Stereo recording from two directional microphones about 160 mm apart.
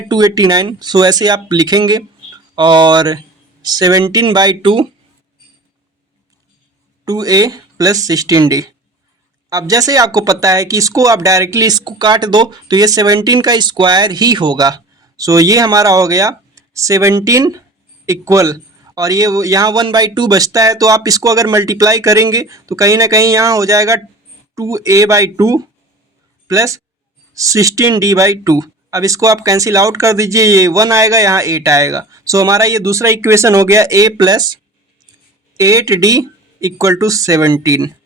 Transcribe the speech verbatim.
To eighty nine, सो ऐसे आप लिखेंगे और seventeen by two to A plus sixteen D. अब जैसे आपको पता है कि इसको आप डायरेक्टली इसको काट दो तो ये सेवनटीन का स्क्वायर ही होगा। सो ये हमारा हो गया सेवनटीन इक्वल, और ये यहाँ वन बाई टू बचता है तो आप इसको अगर मल्टीप्लाई करेंगे तो कहीं ना कहीं यहाँ हो जाएगा to A by two plus sixteen D by two. अब इसको आप कैंसिल आउट कर दीजिए, ये वन आएगा, यहाँ एट आएगा। सो हमारा ये दूसरा इक्वेशन हो गया ए plus eight D equal to seventeen.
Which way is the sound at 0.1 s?
25° right (ahead or behind).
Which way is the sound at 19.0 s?
20° right (ahead or behind).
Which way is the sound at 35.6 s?
20° right (ahead or behind).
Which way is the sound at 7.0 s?
25° right (ahead or behind).